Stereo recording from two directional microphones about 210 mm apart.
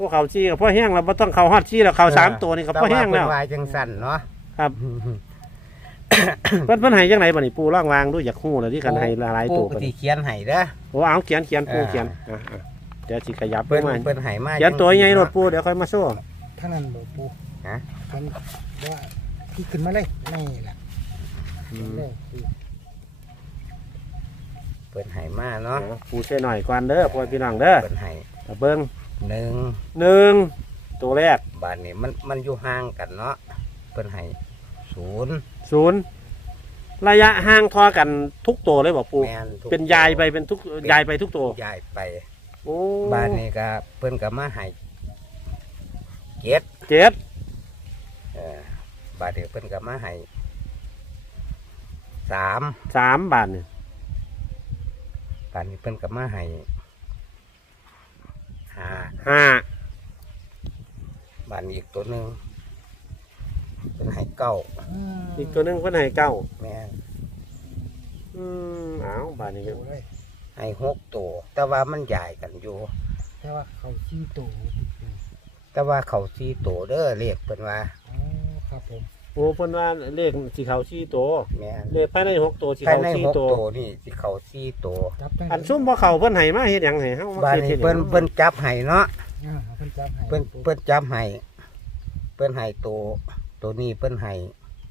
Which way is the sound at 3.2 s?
10° right (ahead or behind).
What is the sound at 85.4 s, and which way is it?
Speech, 15° left (ahead or behind).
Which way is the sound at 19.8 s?
55° right (ahead or behind).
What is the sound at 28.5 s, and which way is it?
Speech, 10° left (ahead or behind).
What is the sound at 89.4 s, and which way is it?
Speech, 45° right (ahead or behind).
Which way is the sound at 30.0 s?
10° left (ahead or behind).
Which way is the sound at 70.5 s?
10° right (ahead or behind).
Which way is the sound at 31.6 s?
10° right (ahead or behind).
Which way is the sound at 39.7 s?
5° left (ahead or behind).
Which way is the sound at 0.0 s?
10° left (ahead or behind).